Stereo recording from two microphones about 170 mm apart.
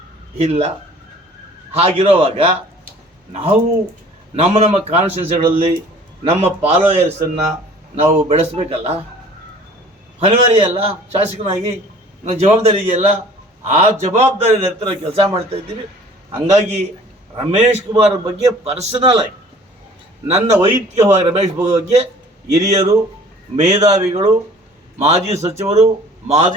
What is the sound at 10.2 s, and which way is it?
A man's voice, 35° right (ahead or behind).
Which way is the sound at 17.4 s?
35° right (ahead or behind).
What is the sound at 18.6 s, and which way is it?
A man's voice, 40° right (ahead or behind).